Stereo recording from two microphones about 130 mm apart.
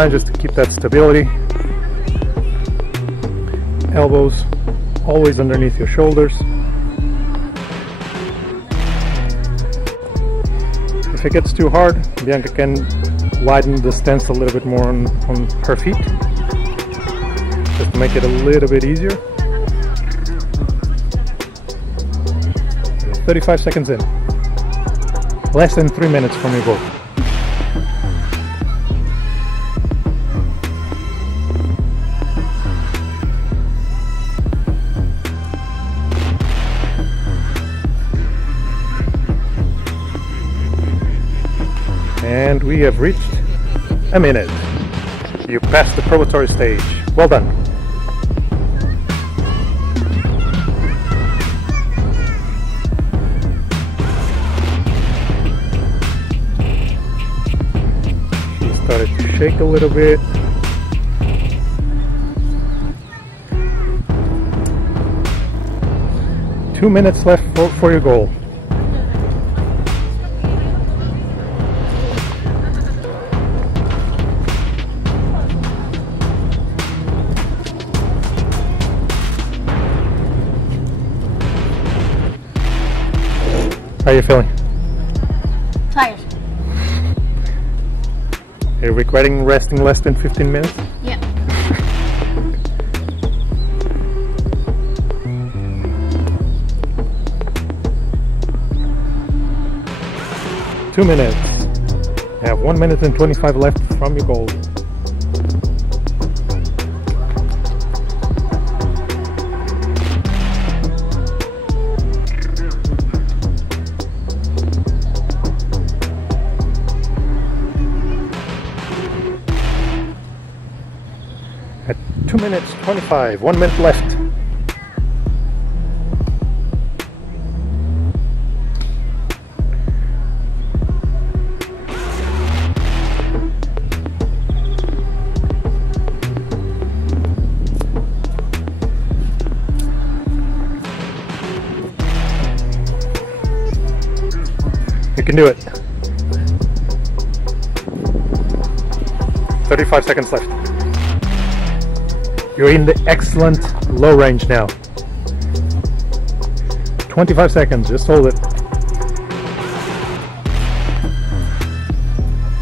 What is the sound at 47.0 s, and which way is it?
Speech, 10° right (ahead or behind).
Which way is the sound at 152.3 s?
10° right (ahead or behind).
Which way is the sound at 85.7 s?
Centre (ahead or behind).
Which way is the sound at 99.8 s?
Centre (ahead or behind).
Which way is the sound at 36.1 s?
Centre (ahead or behind).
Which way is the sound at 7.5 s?
Centre (ahead or behind).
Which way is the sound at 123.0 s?
10° left (ahead or behind).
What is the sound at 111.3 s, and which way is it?
Music, centre (ahead or behind).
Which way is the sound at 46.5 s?
15° right (ahead or behind).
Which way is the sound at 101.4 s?
15° right (ahead or behind).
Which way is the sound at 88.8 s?
20° right (ahead or behind).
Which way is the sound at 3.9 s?
15° right (ahead or behind).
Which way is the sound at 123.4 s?
Centre (ahead or behind).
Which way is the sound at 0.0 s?
15° right (ahead or behind).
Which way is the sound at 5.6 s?
10° right (ahead or behind).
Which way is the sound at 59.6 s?
15° right (ahead or behind).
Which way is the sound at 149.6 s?
10° right (ahead or behind).